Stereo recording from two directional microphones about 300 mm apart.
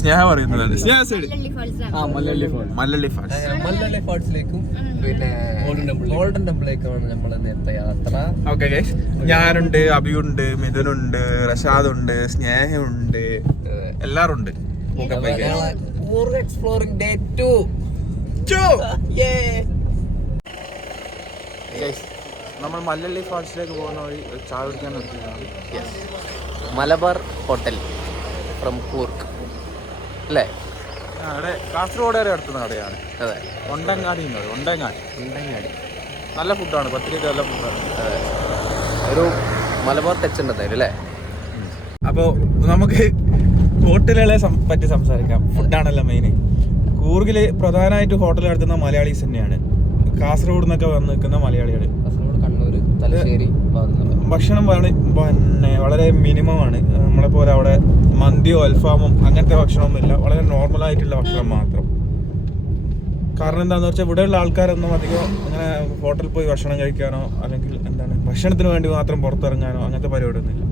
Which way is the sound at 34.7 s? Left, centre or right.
Centre.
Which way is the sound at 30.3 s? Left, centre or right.
Centre.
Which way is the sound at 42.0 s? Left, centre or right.
Centre.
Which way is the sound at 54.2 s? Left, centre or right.
Centre.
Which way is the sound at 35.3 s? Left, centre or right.
Left.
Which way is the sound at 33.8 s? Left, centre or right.
Centre.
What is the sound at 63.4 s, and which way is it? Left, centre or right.
Speech, centre.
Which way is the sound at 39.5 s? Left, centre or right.
Centre.